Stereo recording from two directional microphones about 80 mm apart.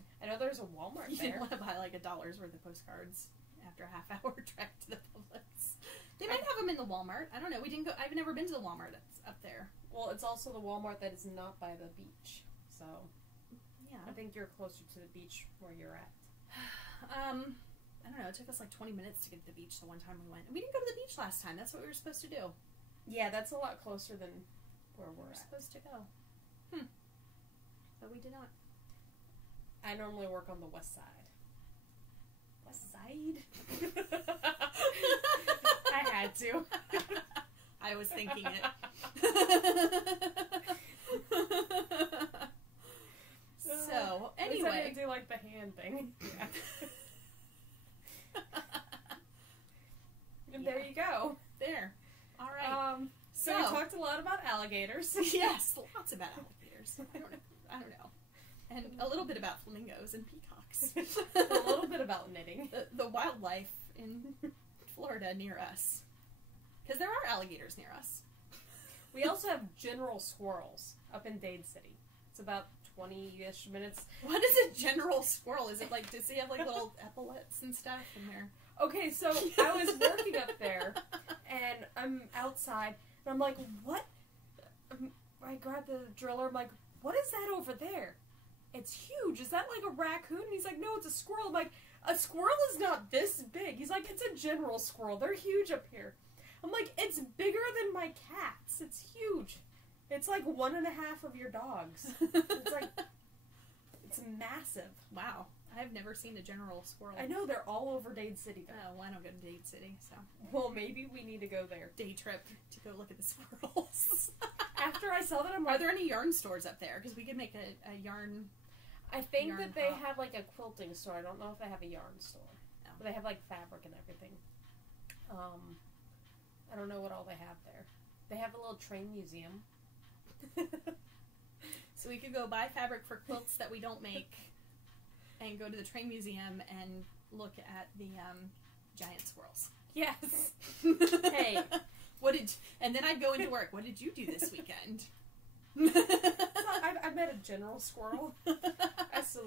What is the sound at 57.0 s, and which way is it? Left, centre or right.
A woman's voice, centre.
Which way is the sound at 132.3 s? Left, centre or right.
Right.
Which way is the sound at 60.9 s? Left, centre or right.
Right.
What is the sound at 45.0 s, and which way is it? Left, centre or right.
A woman's voice, centre.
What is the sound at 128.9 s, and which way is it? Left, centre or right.
Speech, right.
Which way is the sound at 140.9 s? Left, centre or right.
Centre.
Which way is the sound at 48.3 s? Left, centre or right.
Right.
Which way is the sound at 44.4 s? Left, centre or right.
Right.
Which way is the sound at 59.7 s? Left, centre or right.
Right.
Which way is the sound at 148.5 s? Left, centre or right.
Right.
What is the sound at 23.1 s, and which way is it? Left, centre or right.
A woman's voice, centre.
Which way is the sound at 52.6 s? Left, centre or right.
Centre.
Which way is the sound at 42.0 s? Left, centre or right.
Right.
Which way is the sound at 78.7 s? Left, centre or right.
Right.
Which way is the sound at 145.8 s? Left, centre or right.
Right.